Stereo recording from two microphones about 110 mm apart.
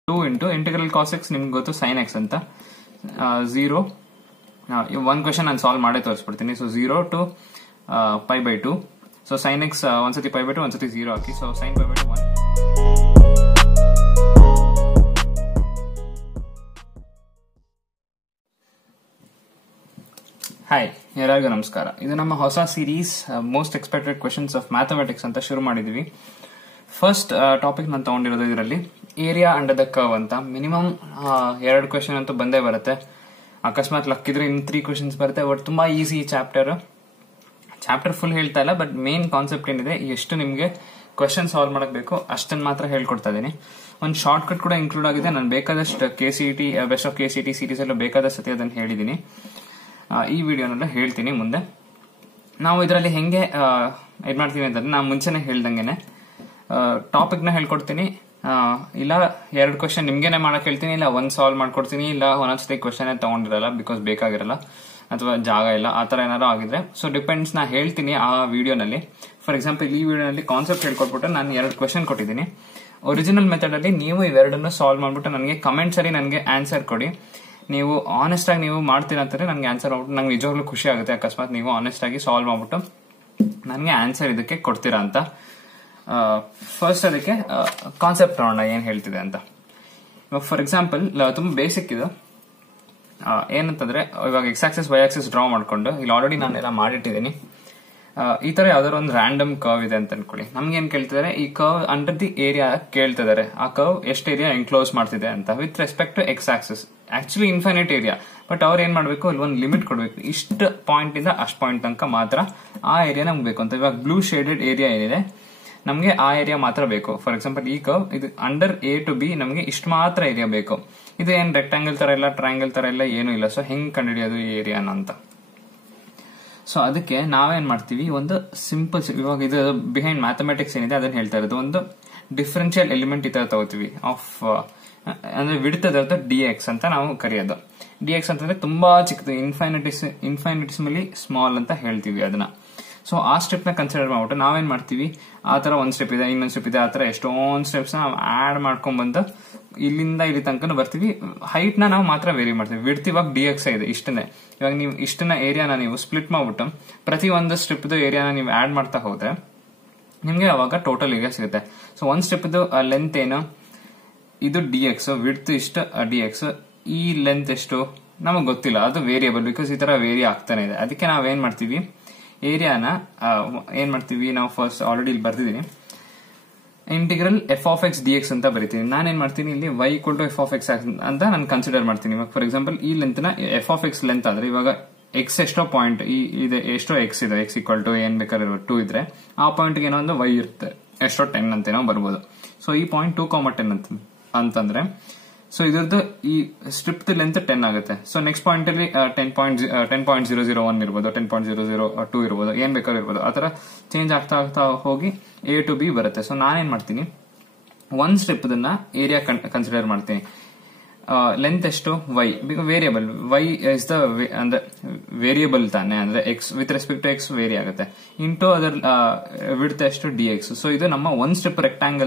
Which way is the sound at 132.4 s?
20° left (ahead or behind).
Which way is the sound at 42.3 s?
Centre (ahead or behind).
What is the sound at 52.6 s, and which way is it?
Speech, 30° left (ahead or behind).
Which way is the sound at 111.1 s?
15° left (ahead or behind).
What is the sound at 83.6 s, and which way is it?
Speech, 25° left (ahead or behind).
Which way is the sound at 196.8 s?
35° left (ahead or behind).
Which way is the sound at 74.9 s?
20° left (ahead or behind).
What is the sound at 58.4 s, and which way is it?
Speech, 30° left (ahead or behind).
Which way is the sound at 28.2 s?
15° left (ahead or behind).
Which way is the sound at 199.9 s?
30° left (ahead or behind).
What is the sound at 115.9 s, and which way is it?
Speech, 25° left (ahead or behind).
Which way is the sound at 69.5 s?
30° left (ahead or behind).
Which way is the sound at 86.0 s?
40° left (ahead or behind).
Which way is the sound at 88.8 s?
20° left (ahead or behind).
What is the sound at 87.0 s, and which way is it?
Speech, 20° left (ahead or behind).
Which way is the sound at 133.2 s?
25° left (ahead or behind).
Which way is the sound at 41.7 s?
15° right (ahead or behind).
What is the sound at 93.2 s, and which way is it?
Speech, 25° left (ahead or behind).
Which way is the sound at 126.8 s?
45° left (ahead or behind).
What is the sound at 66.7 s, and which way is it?
Speech, 10° left (ahead or behind).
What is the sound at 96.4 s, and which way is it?
Speech, 35° left (ahead or behind).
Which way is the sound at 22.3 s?
25° left (ahead or behind).